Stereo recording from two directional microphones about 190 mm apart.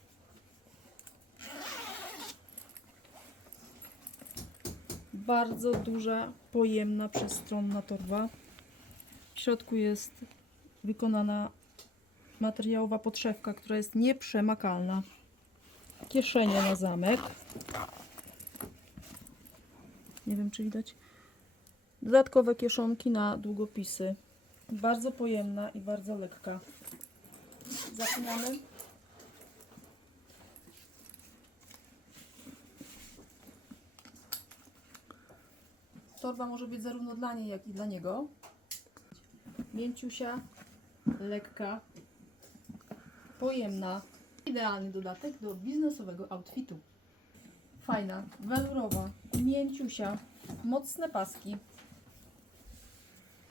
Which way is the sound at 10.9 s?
45° left (ahead or behind).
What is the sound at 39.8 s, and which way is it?
Speech, 25° left (ahead or behind).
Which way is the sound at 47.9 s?
20° left (ahead or behind).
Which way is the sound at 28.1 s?
10° left (ahead or behind).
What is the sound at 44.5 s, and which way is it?
Speech, 25° right (ahead or behind).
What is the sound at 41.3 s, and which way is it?
Speech, 25° left (ahead or behind).